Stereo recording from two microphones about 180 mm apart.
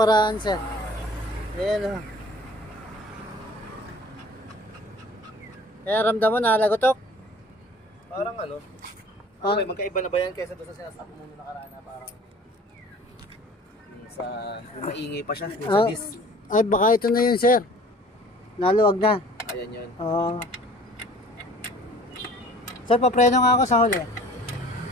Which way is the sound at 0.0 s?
25° left (ahead or behind).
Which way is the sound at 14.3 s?
65° left (ahead or behind).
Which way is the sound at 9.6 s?
60° left (ahead or behind).